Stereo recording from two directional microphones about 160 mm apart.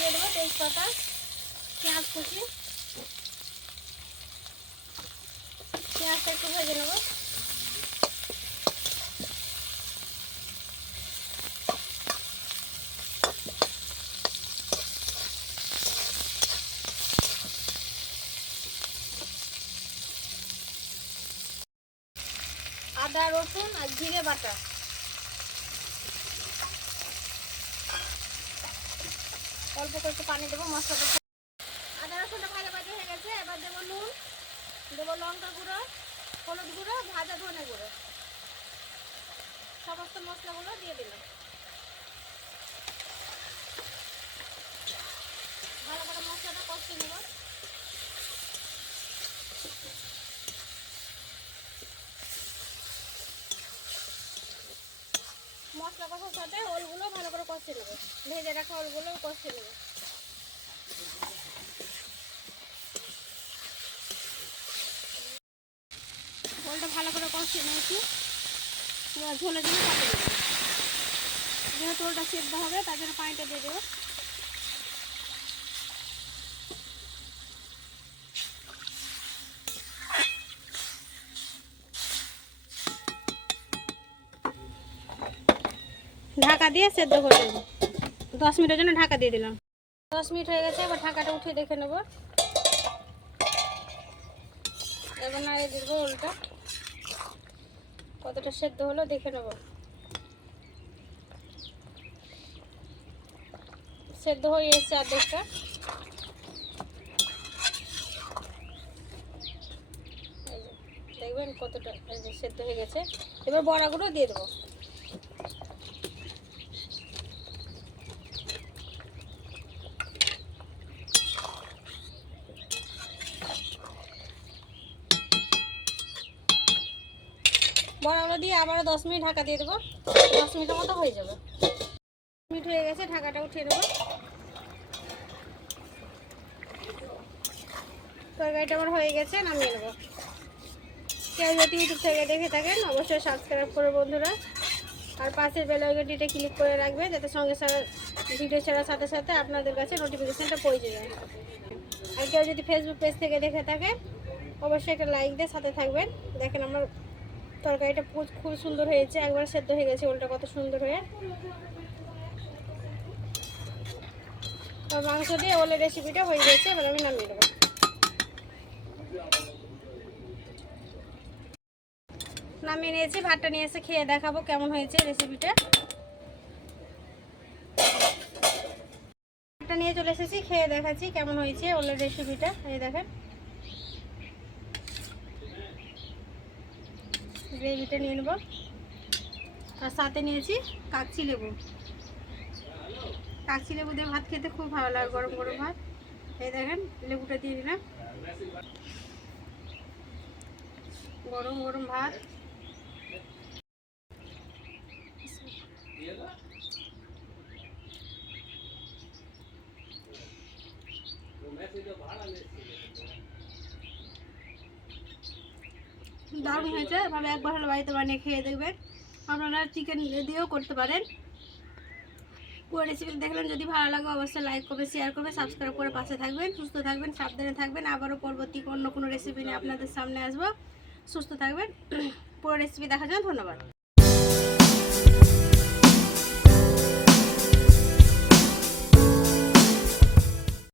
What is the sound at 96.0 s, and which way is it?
Speech, 20° right (ahead or behind).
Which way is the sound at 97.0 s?
15° right (ahead or behind).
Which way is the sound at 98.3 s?
35° right (ahead or behind).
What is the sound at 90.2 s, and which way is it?
Speech, 25° right (ahead or behind).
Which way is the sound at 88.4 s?
10° left (ahead or behind).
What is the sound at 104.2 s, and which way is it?
Speech, 35° right (ahead or behind).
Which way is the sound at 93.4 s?
50° right (ahead or behind).